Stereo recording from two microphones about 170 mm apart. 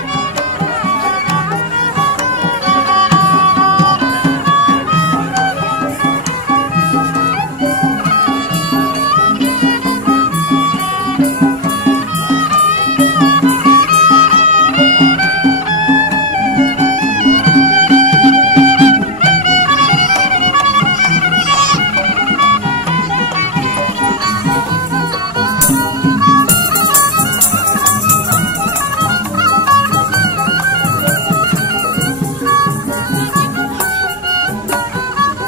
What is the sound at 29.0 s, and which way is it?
Music, 20° right (ahead or behind).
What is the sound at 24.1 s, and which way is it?
Music, 25° right (ahead or behind).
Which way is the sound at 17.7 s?
45° right (ahead or behind).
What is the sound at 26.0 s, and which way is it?
Music, 20° right (ahead or behind).